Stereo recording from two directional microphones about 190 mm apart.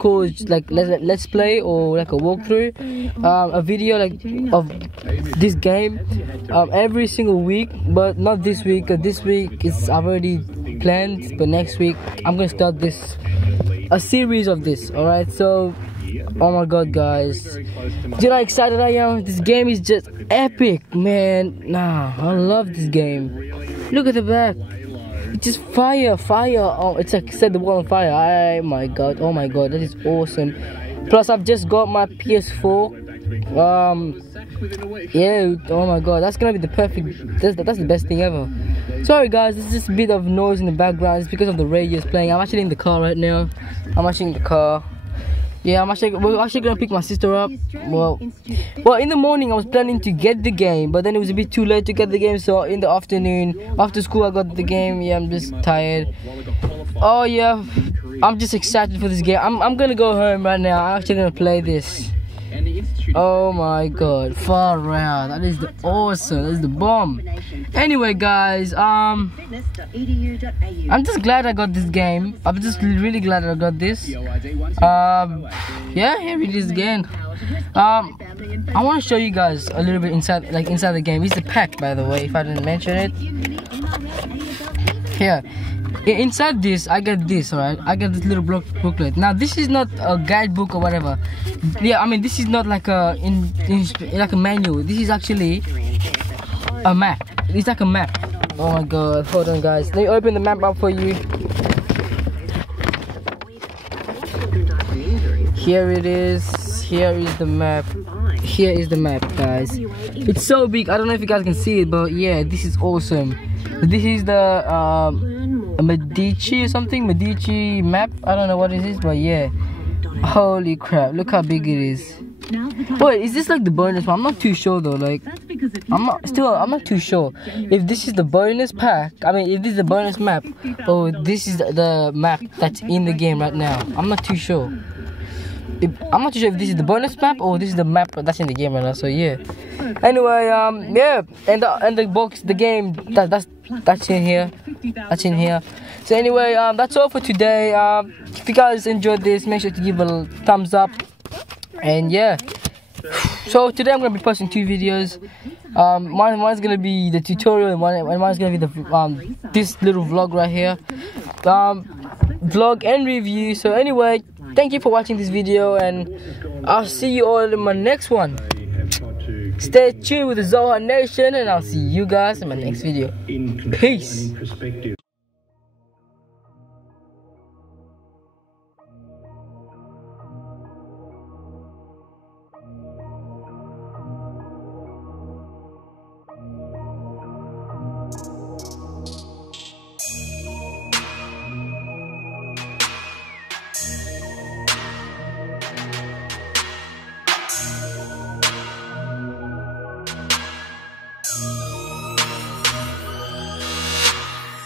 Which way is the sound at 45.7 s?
5° left (ahead or behind).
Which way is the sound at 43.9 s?
10° right (ahead or behind).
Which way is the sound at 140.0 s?
10° right (ahead or behind).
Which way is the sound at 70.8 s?
Centre (ahead or behind).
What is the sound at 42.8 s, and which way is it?
Speech, 25° left (ahead or behind).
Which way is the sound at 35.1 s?
10° left (ahead or behind).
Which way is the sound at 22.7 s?
10° left (ahead or behind).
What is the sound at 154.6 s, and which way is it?
A man's voice, 5° left (ahead or behind).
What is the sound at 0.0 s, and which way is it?
Speech, 5° left (ahead or behind).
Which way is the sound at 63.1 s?
5° right (ahead or behind).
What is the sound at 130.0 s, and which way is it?
Speech, 15° right (ahead or behind).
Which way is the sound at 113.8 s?
5° left (ahead or behind).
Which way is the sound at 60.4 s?
5° right (ahead or behind).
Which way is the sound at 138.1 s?
Centre (ahead or behind).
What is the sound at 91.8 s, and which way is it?
Speech, centre (ahead or behind).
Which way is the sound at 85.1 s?
Centre (ahead or behind).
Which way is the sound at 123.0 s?
Centre (ahead or behind).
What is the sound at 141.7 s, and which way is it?
Speech, centre (ahead or behind).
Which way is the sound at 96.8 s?
Centre (ahead or behind).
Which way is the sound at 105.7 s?
5° right (ahead or behind).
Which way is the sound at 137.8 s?
15° left (ahead or behind).